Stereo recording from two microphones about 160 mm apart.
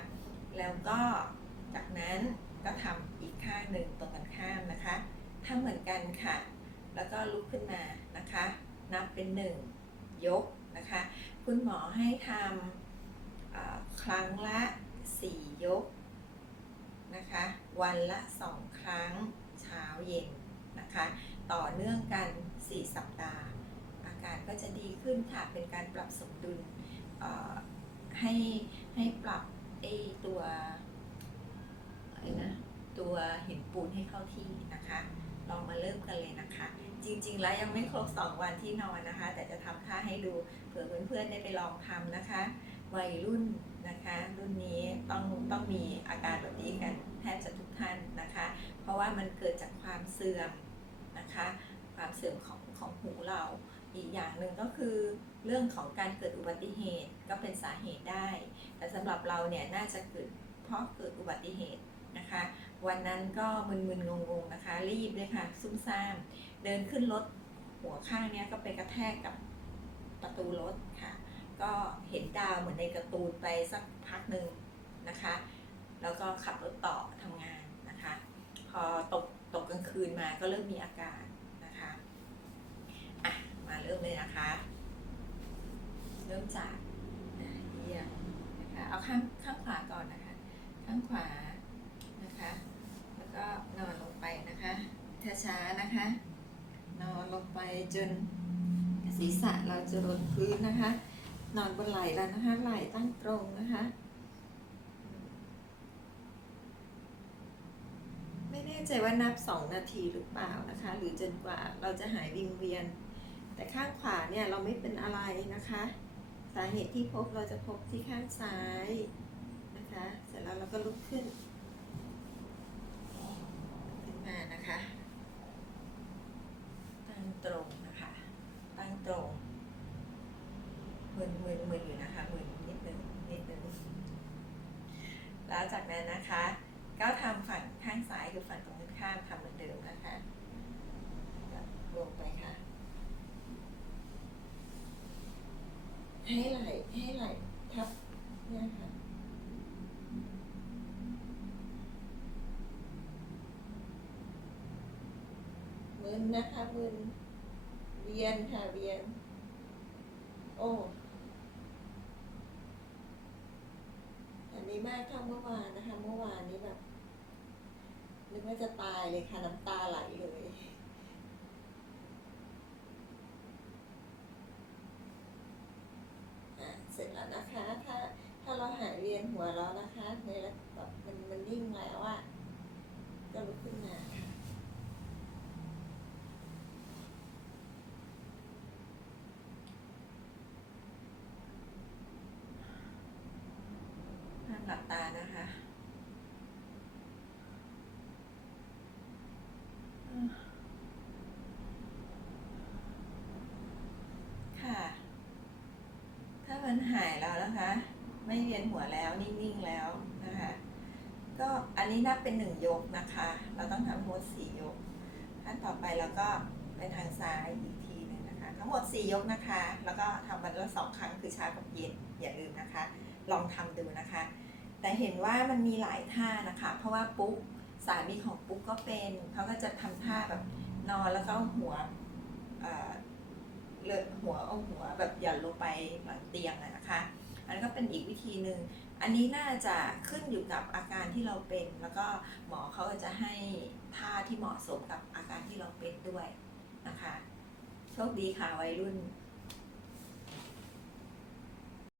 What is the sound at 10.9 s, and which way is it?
A woman's voice, 10° right (ahead or behind).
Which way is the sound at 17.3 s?
10° right (ahead or behind).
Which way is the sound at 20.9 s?
10° right (ahead or behind).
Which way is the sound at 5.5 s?
10° right (ahead or behind).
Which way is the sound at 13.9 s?
10° right (ahead or behind).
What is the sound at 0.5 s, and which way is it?
Speech, 10° right (ahead or behind).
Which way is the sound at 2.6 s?
10° right (ahead or behind).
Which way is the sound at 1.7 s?
10° right (ahead or behind).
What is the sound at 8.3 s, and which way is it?
A woman's voice, 10° right (ahead or behind).